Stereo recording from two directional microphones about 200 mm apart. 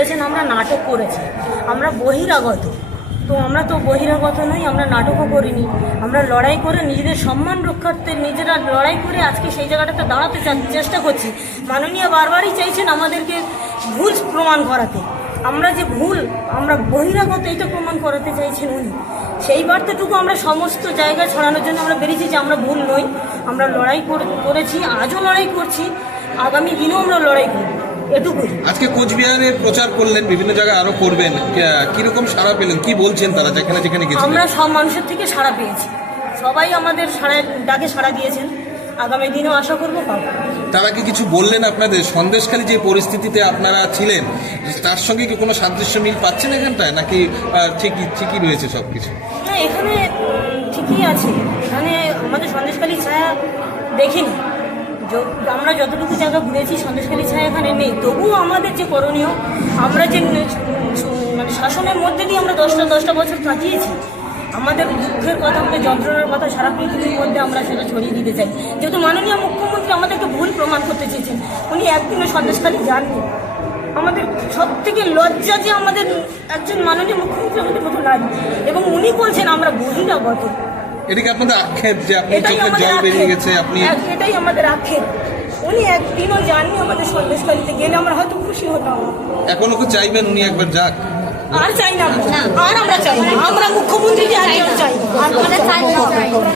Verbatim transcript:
আমরা নাটক করেছি, আমরা বহিরাগত, তো আমরা তো বহিরাগত নই, আমরা নাটকও করিনি। আমরা লড়াই করে নিজেদের সম্মান রক্ষার্থে নিজেরা লড়াই করে আজকে সেই জায়গাটাতে দাঁড়াতে চেষ্টা করছি। মাননীয় বারবারই চাইছেন আমাদেরকে ভুল প্রমাণ করাতে, আমরা যে ভুল, আমরা বহিরাগত এইটা প্রমাণ করাতে চাইছেন উনি। সেই বার্তাটুকু আমরা সমস্ত জায়গায় ছড়ানোর জন্য আমরা বেরিয়েছি যে আমরা ভুল নই, আমরা লড়াই করেছি, আজও লড়াই করছি, আগামী দিনেও আমরা লড়াই করব, এটুকুই। আজকে কোচবিহারে প্রচার করলেন, বিভিন্ন জায়গায় আরো করবেন, কিরকম সাড়া পেলেন, কি বলছেন তারা যেখানে যেখানে গেছেন? আমরা সব মানুষের থেকে সাড়া পেয়েছি, সবাই আমাদের সাড়া ডাকে সাড়া দিয়েছেন, আগামী দিনেও আশা করবো পাবো। তারা কি কিছু বললেন আপনাদের? সন্দেশখালী যে পরিস্থিতিতে আপনারা ছিলেন তার সঙ্গে কি কোনো সাদৃশ্য মিল পাচ্ছেন এখানটায়, নাকি ঠিকই ঠিকই রয়েছে সব কিছু? না, এখানে ঠিকই আছে, এখানে আমাদের সন্দেশখালী ছায়া দেখিনি, আমরা যতটুকু জায়গা ঘুরেছি সন্দেশখালী ছায়া এখানে নেই। তবুও আমাদের যে করণীয়, আমরা যে মানে শাসনের মধ্যে দিয়ে আমরা দশটা দশটা বছর কাটিয়েছি, আমাদের দুঃখের কথা, আমাদের যন্ত্রণার কথা সারা পৃথিবীর মধ্যে আমরা সেটা ছড়িয়ে দিতে চাই। যেহেতু মাননীয় মুখ্যমন্ত্রী আমাদেরকে ভুল প্রমাণ করতে চেয়েছেন, উনি একদিনও সন্দেশখালী যাননি। আমাদের সব থেকে লজ্জা যে আমাদের একজন মাননীয় মুখ্যমন্ত্রী আমাদের মতো নারী, এবং উনি বলছেন আমরা বহিরাগত। এটাকে আপনাদের আক্ষেপ যে আপনি চোখের জল বেরিয়ে গেছে, আপনি এটাই আমাদের আক্ষেপ। উনি একদিনও যাননি আমাদের সন্দেশখালীতে, গেলে আমরা হয়তো খুশি হতাম। এখনো কি চাইবেন উনি একবার যাক? আর চাই না, আর আমরা চাই না, আমরা মুখ্যমন্ত্রী চাই, আর চাই না।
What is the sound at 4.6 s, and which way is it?
A woman's voice, centre (ahead or behind).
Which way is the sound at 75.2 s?
5° left (ahead or behind).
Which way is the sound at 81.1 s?
60° right (ahead or behind).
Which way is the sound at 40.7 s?
60° right (ahead or behind).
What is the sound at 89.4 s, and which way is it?
A man's voice, 55° right (ahead or behind).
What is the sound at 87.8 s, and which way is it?
A woman's voice, 10° left (ahead or behind).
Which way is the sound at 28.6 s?
60° right (ahead or behind).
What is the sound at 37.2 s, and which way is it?
A woman's voice, centre (ahead or behind).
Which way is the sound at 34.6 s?
5° left (ahead or behind).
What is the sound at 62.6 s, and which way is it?
Speech, centre (ahead or behind).